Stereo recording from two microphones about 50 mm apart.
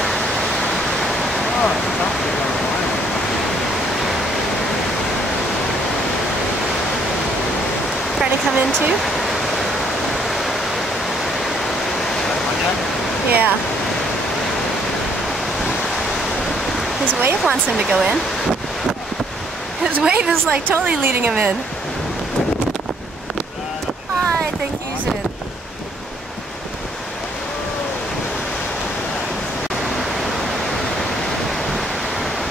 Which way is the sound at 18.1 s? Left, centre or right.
Centre.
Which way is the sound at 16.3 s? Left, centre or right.
Centre.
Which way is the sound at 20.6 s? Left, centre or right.
Right.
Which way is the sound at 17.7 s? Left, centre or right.
Centre.